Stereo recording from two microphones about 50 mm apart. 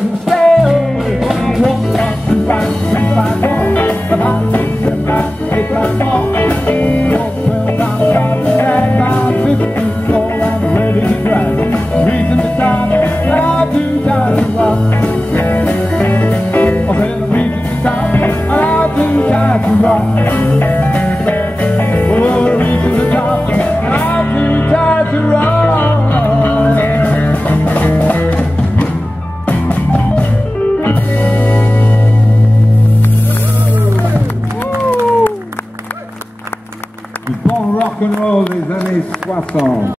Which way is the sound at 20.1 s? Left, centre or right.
Left.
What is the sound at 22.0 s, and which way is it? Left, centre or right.
Music, left.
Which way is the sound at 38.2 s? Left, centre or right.
Left.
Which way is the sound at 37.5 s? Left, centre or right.
Left.